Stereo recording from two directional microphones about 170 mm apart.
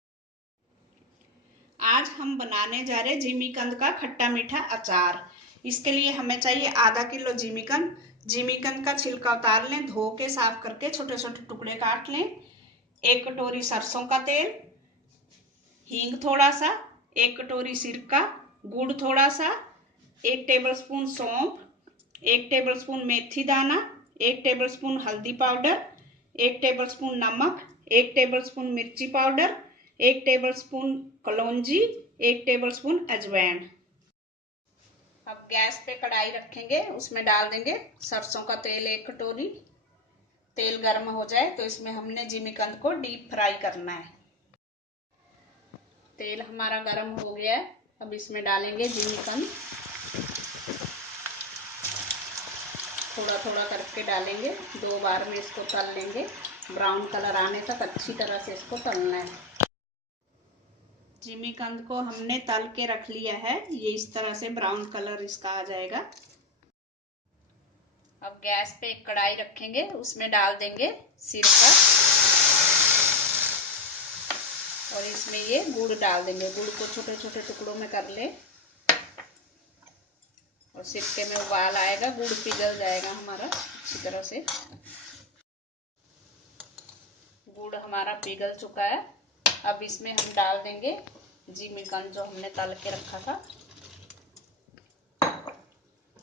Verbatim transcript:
आज हम बनाने जा रहे हैं जिमीकंद का खट्टा मीठा अचार। इसके लिए हमें चाहिए आधा किलो जिमीकंद। जिमीकंद का छिलका उतार लें, धो के साफ करके छोटे छोटे टुकड़े काट लें। एक कटोरी सरसों का तेल, हींग थोड़ा सा, एक कटोरी सिरका, गुड़ थोड़ा सा, एक टेबलस्पून सौंफ, एक टेबलस्पून मेथी दाना, एक टेबलस्पून हल्दी पाउडर, एक टेबलस्पून नमक, एक टेबलस्पून मिर्ची पाउडर, एक टेबलस्पून कलौंजी, एक टेबलस्पून अजवाइन। अब गैस पे कढ़ाई रखेंगे, उसमें डाल देंगे सरसों का तेल एक कटोरी। तेल गर्म हो जाए तो इसमें हमने जिमीकंद को डीप फ्राई करना है। तेल हमारा गर्म हो गया है, अब इसमें डालेंगे जिमीकंद। थोड़ा थोड़ा करके डालेंगे, दो बार में इसको तल लेंगे। ब्राउन कलर आने तक अच्छी तरह से इसको तलना है। जिमीकंद को हमने तल के रख लिया है, ये इस तरह से ब्राउन कलर इसका आ जाएगा। अब गैस पे एक कढ़ाई रखेंगे, उसमें डाल देंगे सिरका और इसमें ये गुड़ डाल देंगे। गुड़ को छोटे छोटे टुकड़ों में कर ले और सिरके में उबाल आएगा, गुड़ पिघल जाएगा हमारा अच्छी तरह से। गुड़ हमारा पिघल चुका है, अब इसमें हम डाल देंगे जिमीकंद जो हमने तल के रखा था।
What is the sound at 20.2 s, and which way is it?
A woman's voice, 50° right (ahead or behind).